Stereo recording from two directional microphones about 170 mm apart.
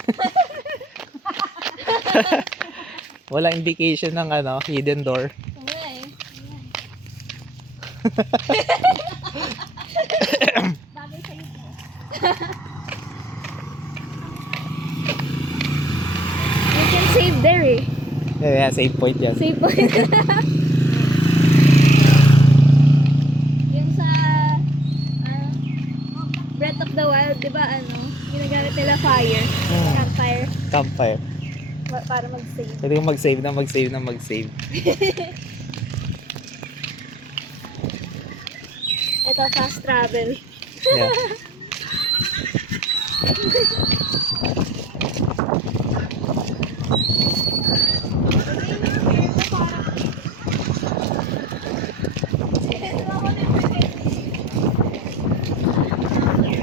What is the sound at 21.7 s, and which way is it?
Vehicle, 45° left (ahead or behind).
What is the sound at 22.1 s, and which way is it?
Vehicle, 30° left (ahead or behind).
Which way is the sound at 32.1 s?
30° right (ahead or behind).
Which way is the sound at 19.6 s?
60° right (ahead or behind).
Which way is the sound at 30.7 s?
35° left (ahead or behind).